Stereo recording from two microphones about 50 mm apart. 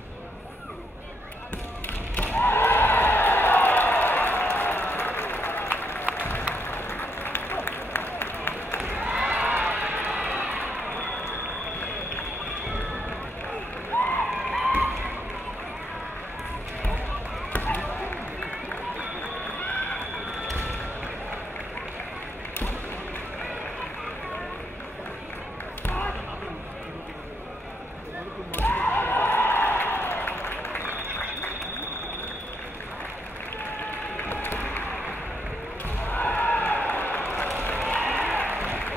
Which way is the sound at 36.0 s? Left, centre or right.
Left.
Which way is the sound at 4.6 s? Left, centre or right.
Left.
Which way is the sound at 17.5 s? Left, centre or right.
Left.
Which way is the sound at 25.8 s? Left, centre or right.
Left.